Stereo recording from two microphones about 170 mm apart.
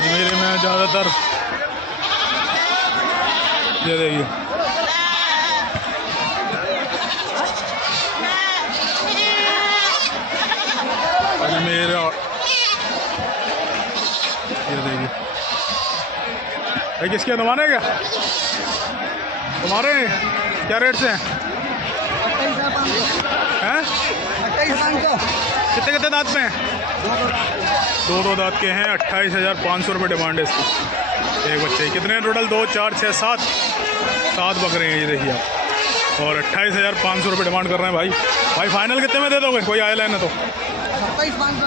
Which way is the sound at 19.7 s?
10° right (ahead or behind).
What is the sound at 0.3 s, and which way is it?
Music, 35° left (ahead or behind).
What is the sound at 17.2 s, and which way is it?
A man's voice, 10° right (ahead or behind).